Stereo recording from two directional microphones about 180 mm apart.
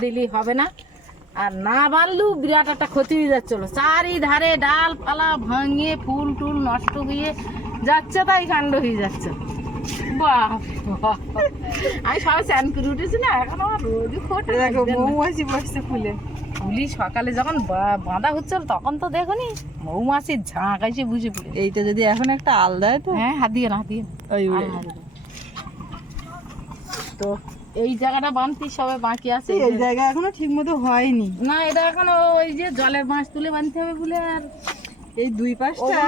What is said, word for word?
দিলি হবে না, আর না বানলেও বিরাট একটা ক্ষতি হয়ে যাচ্ছিল। চারিধারে ডালপালা ভাঙিয়ে ফুল টুল নষ্ট হয়ে যাচ্ছে, তাই কাণ্ড হয়ে যাচ্ছে। বাহ, আমি সবাই স্নান করে উঠেছি না, এখন আমার রোদই খোটে। দেখো মৌমাছি বসছে ফুলে। ফুলি সকালে যখন বাঁধা হচ্ছিল তখন তো দেখোনি মৌমাছির ঝাঁক এসে বুঝে পড়ে। এইটা যদি এখন একটা আল দেয় তো, হ্যাঁ হাত দিয়ে না, হাত দিয়ে ওই তো এই জায়গাটা বানতি সবাই বাকি আছে। এই জায়গা এখনো ঠিক মতো হয়নি না, এটা এখনো ওই যে জলের মাছ তুলে বানতে হবে বলে। আর এই দুই পাশটা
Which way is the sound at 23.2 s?
20° right (ahead or behind).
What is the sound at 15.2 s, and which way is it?
Speech, 5° left (ahead or behind).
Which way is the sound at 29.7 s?
15° left (ahead or behind).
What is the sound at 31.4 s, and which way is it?
Speech, 60° left (ahead or behind).